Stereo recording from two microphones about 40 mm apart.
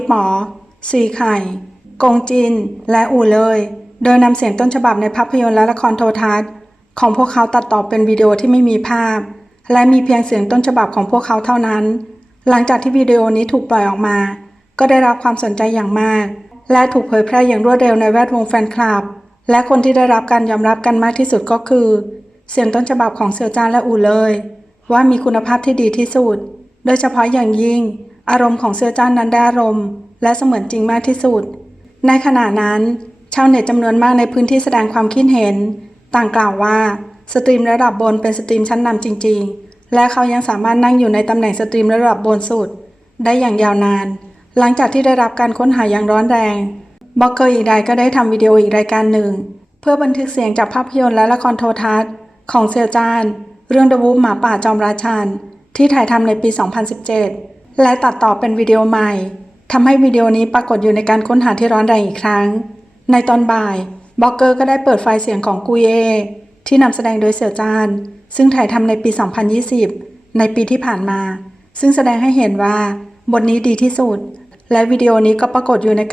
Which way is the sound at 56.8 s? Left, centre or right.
Left.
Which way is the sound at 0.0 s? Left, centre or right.
Centre.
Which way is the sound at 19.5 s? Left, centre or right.
Left.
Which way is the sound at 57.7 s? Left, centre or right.
Left.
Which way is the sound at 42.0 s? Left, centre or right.
Left.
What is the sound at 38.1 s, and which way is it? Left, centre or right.
A woman's voice, left.